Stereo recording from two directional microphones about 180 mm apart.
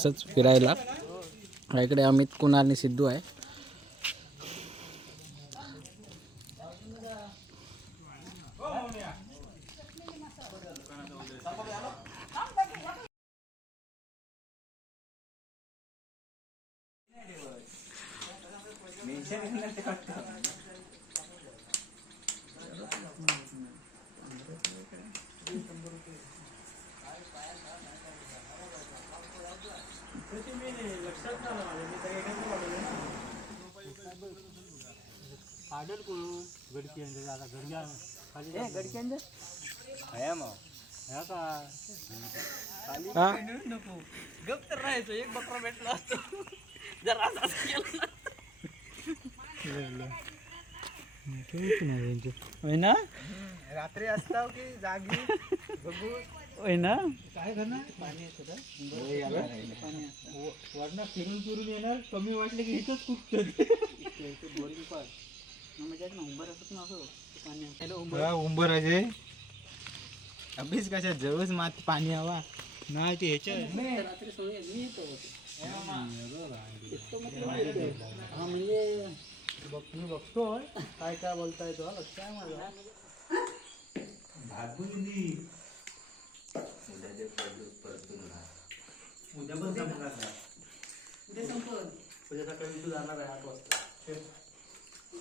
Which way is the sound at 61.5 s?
45° right (ahead or behind).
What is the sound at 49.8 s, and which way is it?
Speech, 35° right (ahead or behind).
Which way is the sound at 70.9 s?
20° right (ahead or behind).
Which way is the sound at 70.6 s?
5° right (ahead or behind).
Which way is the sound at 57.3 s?
55° right (ahead or behind).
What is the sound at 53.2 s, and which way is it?
Speech, 5° left (ahead or behind).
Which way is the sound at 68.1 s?
5° left (ahead or behind).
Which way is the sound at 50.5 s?
25° right (ahead or behind).